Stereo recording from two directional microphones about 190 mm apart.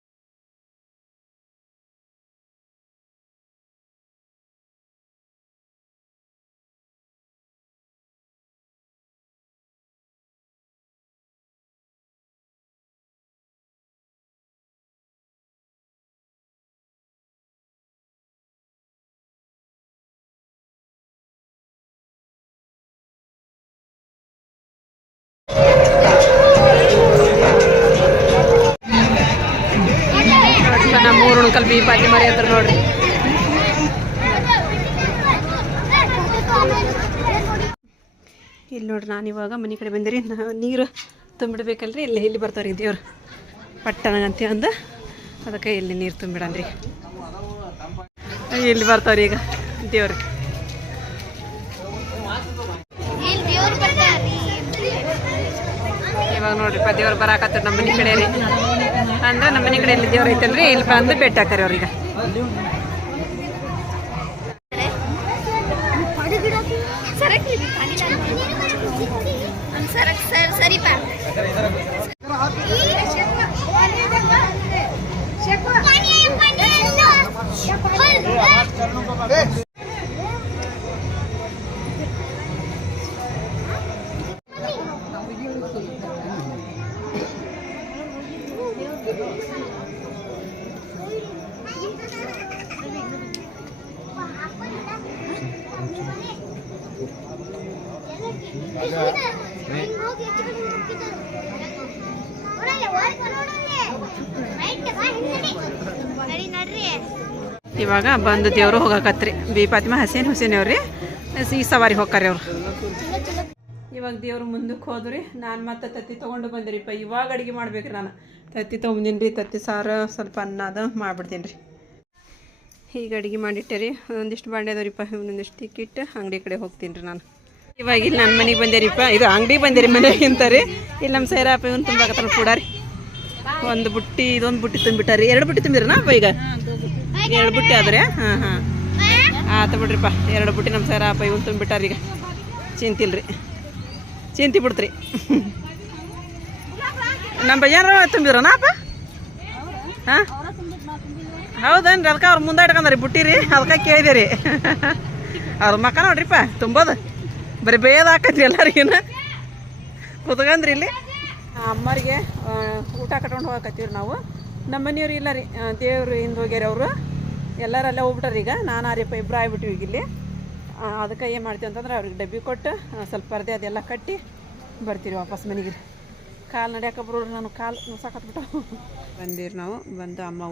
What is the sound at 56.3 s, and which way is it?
A woman's voice, centre (ahead or behind).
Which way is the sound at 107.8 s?
Centre (ahead or behind).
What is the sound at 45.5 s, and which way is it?
A woman's voice, 5° right (ahead or behind).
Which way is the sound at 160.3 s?
10° right (ahead or behind).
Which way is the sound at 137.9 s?
15° right (ahead or behind).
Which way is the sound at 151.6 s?
10° right (ahead or behind).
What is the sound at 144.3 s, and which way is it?
Speech, 15° right (ahead or behind).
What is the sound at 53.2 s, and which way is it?
Children playing, 25° right (ahead or behind).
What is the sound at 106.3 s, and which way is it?
Children playing, 30° right (ahead or behind).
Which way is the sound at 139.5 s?
5° right (ahead or behind).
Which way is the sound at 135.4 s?
10° right (ahead or behind).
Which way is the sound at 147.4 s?
10° right (ahead or behind).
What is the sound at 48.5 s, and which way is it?
Speech, 5° right (ahead or behind).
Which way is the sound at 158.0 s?
15° right (ahead or behind).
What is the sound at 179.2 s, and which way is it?
Speech, 5° left (ahead or behind).